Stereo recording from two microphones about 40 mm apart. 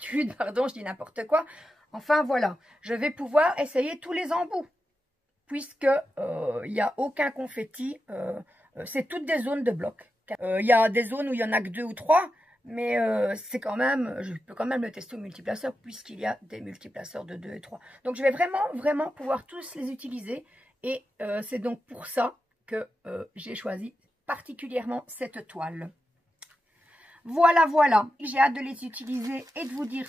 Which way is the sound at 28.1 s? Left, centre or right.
Right.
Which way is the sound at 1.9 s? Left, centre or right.
Centre.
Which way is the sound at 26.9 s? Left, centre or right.
Right.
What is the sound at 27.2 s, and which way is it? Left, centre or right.
Speech, right.